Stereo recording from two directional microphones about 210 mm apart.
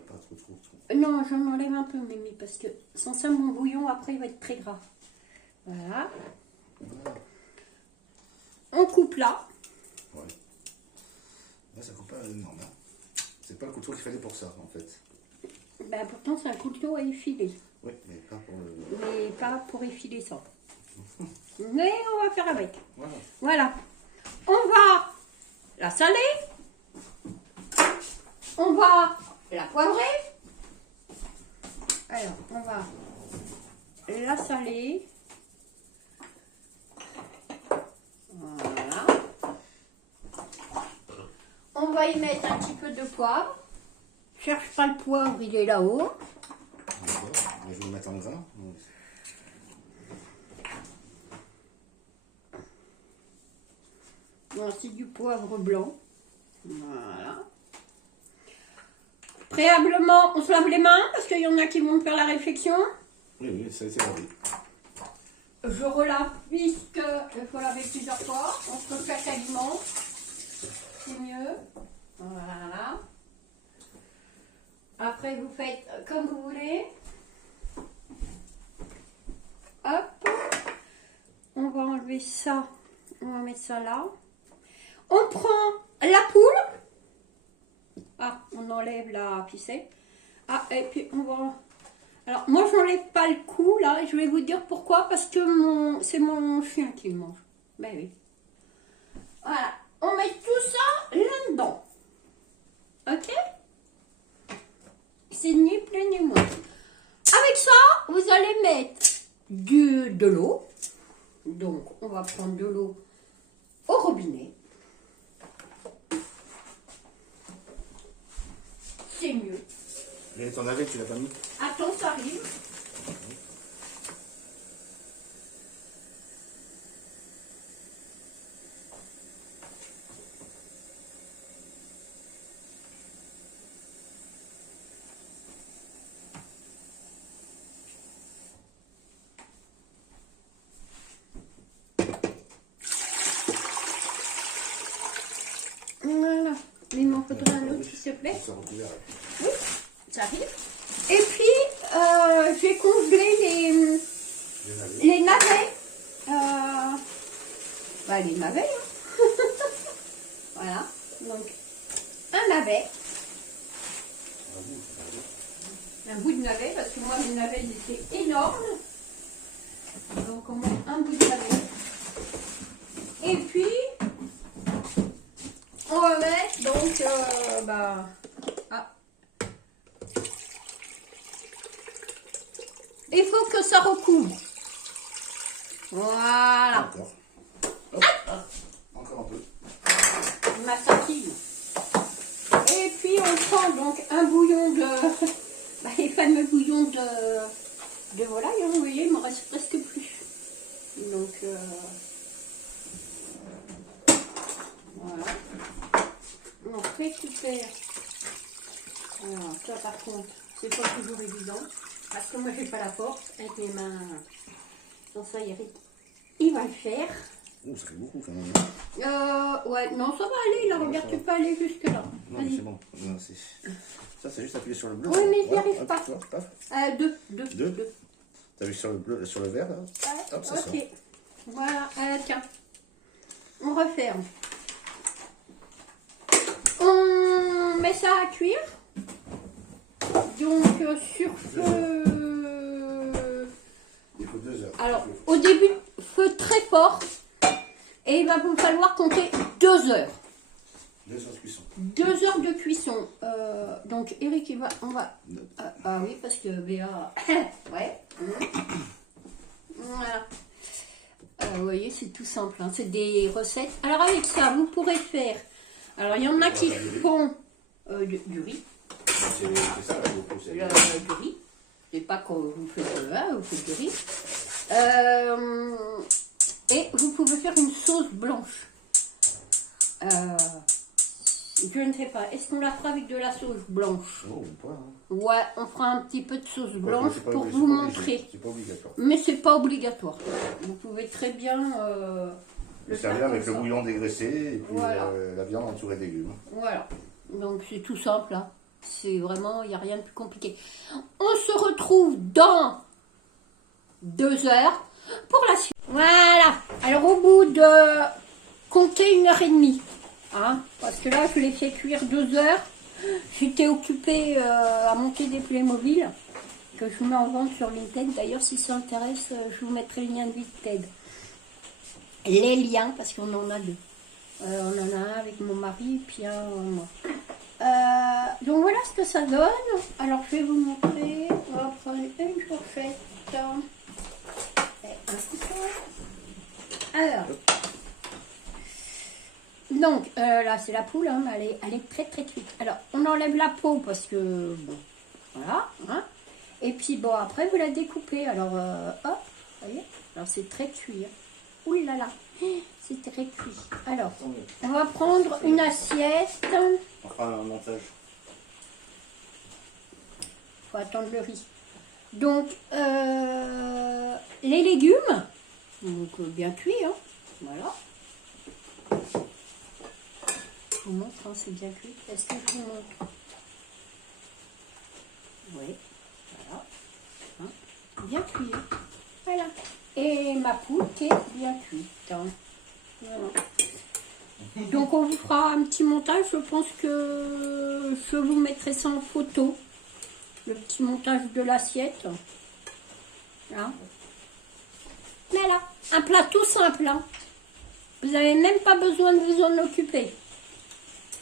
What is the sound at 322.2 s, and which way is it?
Speech, 30° left (ahead or behind).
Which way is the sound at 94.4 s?
30° left (ahead or behind).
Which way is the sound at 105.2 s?
25° left (ahead or behind).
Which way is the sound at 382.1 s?
30° left (ahead or behind).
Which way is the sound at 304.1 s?
20° left (ahead or behind).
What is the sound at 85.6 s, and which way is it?
Speech, 20° left (ahead or behind).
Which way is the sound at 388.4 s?
30° left (ahead or behind).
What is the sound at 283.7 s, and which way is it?
Speech, 25° left (ahead or behind).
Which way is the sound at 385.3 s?
30° left (ahead or behind).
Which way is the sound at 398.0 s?
30° left (ahead or behind).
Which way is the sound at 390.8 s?
25° left (ahead or behind).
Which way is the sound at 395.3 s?
30° left (ahead or behind).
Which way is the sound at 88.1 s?
30° left (ahead or behind).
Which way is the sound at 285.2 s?
20° left (ahead or behind).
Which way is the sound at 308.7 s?
25° left (ahead or behind).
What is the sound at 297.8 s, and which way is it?
Speech, 25° left (ahead or behind).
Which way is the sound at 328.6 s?
20° left (ahead or behind).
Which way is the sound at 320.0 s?
30° left (ahead or behind).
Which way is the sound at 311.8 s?
25° left (ahead or behind).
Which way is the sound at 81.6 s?
35° left (ahead or behind).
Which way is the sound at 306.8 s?
20° left (ahead or behind).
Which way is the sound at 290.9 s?
25° left (ahead or behind).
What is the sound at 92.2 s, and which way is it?
Speech, 30° left (ahead or behind).